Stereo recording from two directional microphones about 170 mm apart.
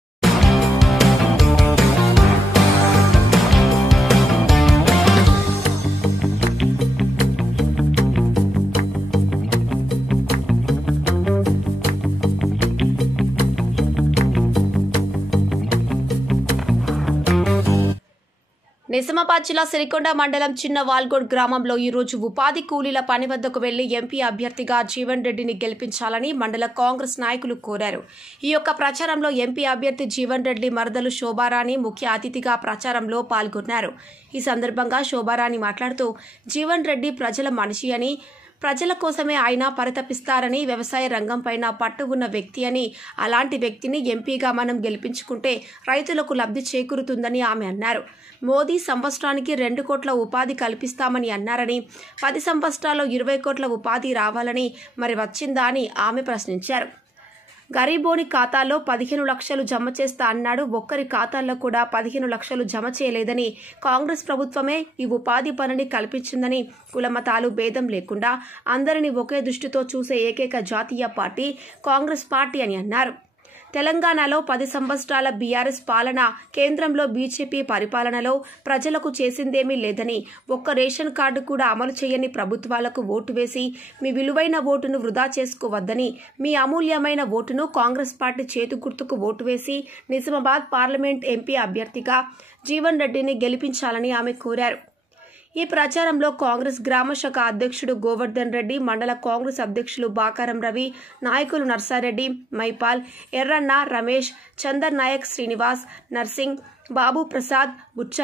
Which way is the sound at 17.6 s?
15° left (ahead or behind).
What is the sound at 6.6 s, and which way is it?
Music, centre (ahead or behind).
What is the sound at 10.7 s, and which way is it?
Music, centre (ahead or behind).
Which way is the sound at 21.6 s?
Centre (ahead or behind).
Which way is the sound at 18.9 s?
5° right (ahead or behind).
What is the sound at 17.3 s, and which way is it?
Music, centre (ahead or behind).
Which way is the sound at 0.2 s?
Centre (ahead or behind).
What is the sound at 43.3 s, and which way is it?
A woman's voice, 5° right (ahead or behind).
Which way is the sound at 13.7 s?
Centre (ahead or behind).